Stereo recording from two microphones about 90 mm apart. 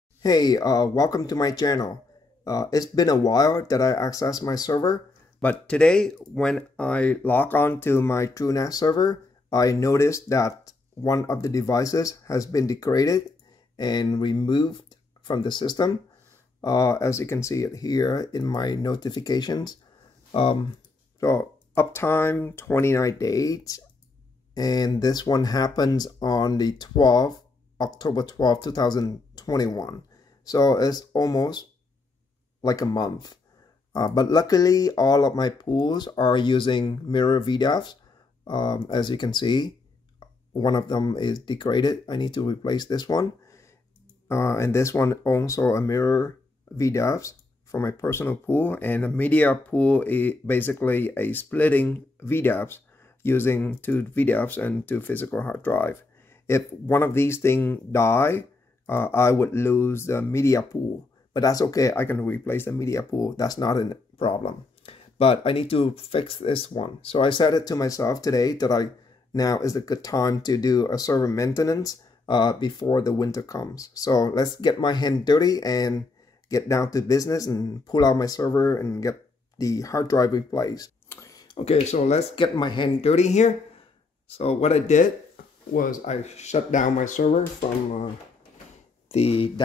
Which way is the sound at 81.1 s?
25° left (ahead or behind).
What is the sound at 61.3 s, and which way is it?
Speech, 45° left (ahead or behind).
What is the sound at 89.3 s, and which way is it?
Speech, 85° left.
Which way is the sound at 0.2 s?
50° left (ahead or behind).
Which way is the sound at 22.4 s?
25° left (ahead or behind).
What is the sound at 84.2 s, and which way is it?
Speech, 90° left.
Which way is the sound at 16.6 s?
35° left (ahead or behind).